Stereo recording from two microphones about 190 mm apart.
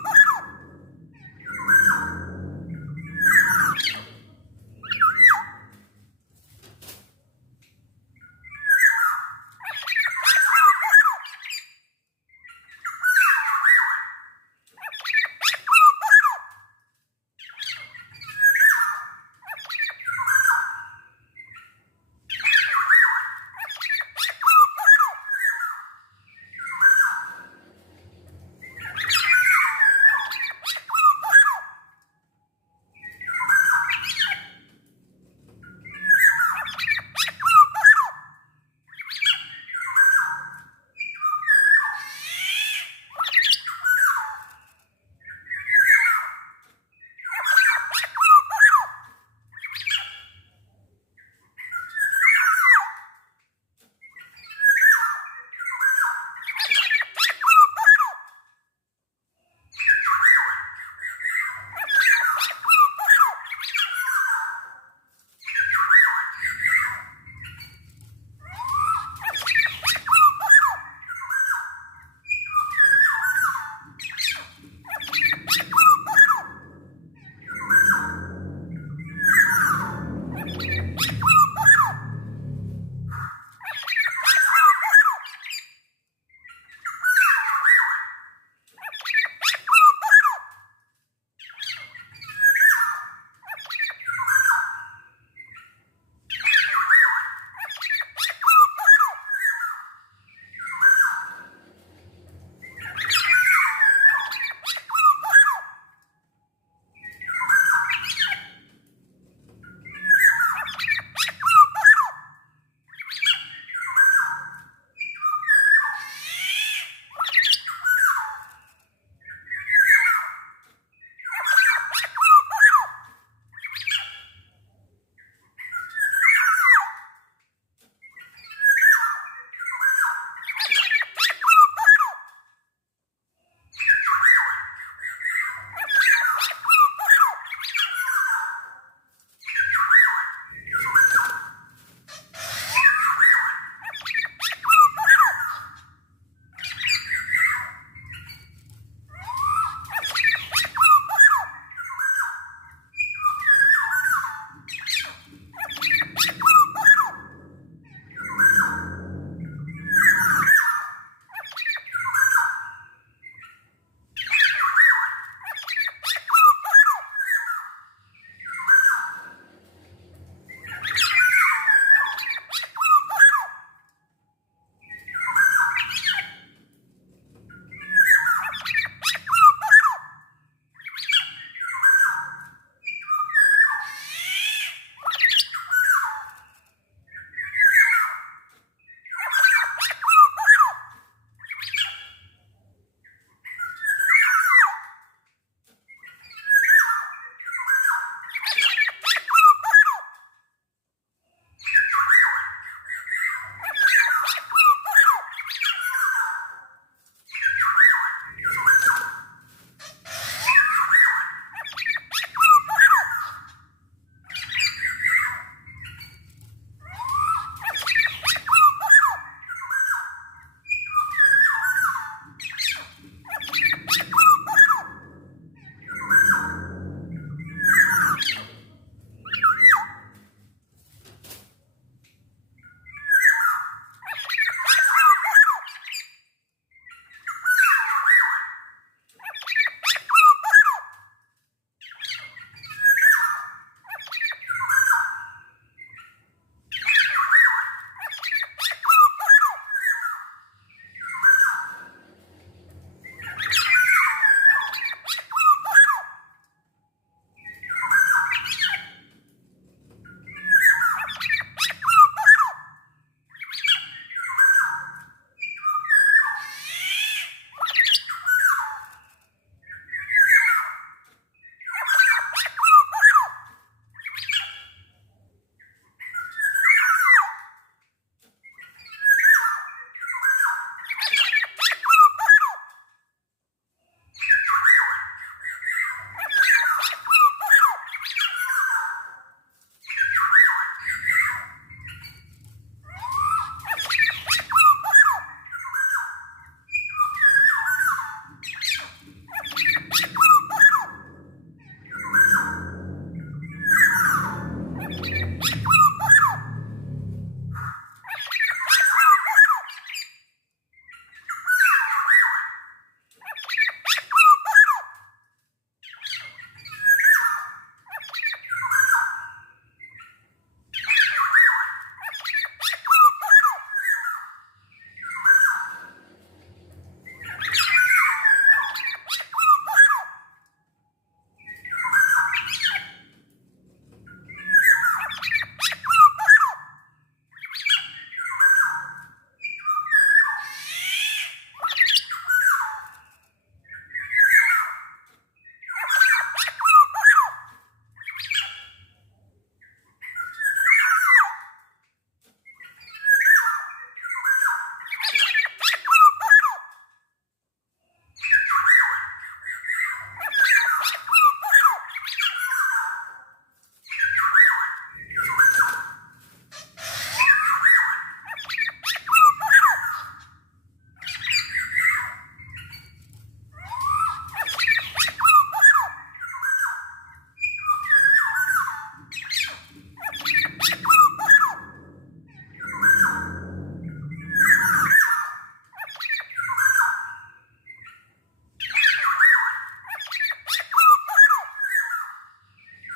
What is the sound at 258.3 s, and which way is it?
Squawk, 45° left (ahead or behind).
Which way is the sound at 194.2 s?
10° right (ahead or behind).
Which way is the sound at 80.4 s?
25° right (ahead or behind).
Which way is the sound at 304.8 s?
25° right (ahead or behind).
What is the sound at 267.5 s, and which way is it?
Squawk, 25° left (ahead or behind).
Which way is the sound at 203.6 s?
20° left (ahead or behind).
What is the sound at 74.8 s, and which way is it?
Dog, 25° left (ahead or behind).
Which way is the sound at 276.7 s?
10° right (ahead or behind).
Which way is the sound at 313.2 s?
10° left (ahead or behind).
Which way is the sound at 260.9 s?
Centre (ahead or behind).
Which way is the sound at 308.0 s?
10° left (ahead or behind).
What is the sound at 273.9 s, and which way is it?
Squawk, 50° left (ahead or behind).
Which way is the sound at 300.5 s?
20° left (ahead or behind).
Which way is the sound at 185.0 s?
25° left (ahead or behind).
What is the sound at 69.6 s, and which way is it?
Dog, 10° right (ahead or behind).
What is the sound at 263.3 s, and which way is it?
Bird, 60° left (ahead or behind).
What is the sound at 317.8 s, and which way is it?
Bird, 15° right (ahead or behind).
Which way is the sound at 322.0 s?
15° left (ahead or behind).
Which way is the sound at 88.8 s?
10° left (ahead or behind).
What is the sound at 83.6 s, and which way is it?
Dog, 10° left (ahead or behind).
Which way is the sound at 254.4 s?
25° right (ahead or behind).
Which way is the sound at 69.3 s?
10° left (ahead or behind).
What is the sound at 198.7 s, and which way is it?
Dog, 5° left (ahead or behind).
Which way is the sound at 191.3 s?
50° left (ahead or behind).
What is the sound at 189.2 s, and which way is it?
Dog, 15° right (ahead or behind).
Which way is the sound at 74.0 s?
50° left (ahead or behind).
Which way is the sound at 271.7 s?
15° right (ahead or behind).